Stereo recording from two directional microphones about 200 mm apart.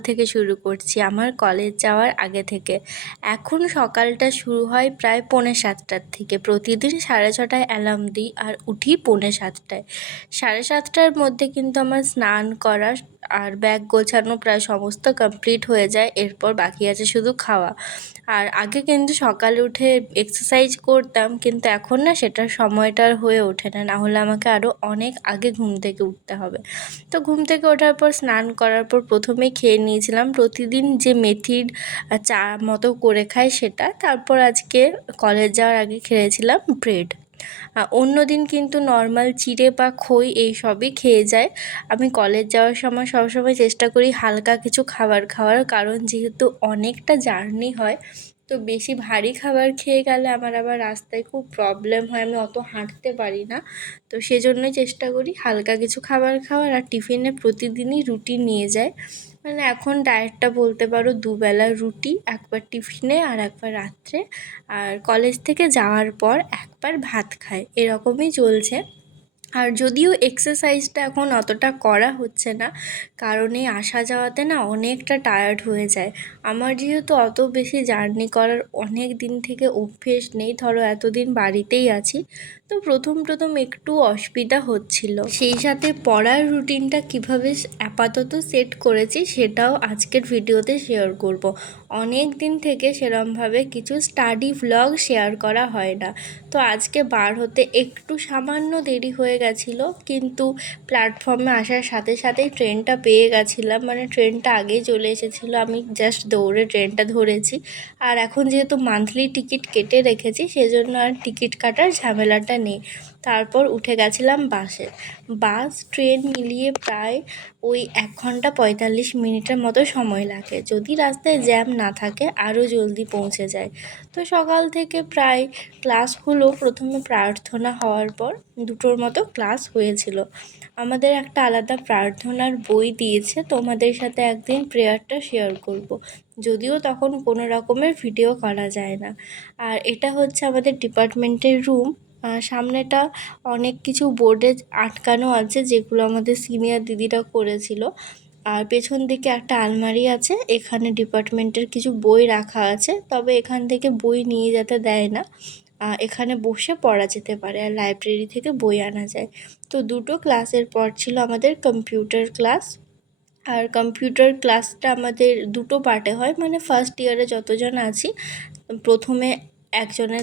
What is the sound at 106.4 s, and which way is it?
A woman's voice, 40° right (ahead or behind).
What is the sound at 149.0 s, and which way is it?
A woman's voice, 35° right (ahead or behind).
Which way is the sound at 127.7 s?
35° right (ahead or behind).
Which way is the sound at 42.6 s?
50° right (ahead or behind).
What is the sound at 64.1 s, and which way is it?
Speech, 50° right (ahead or behind).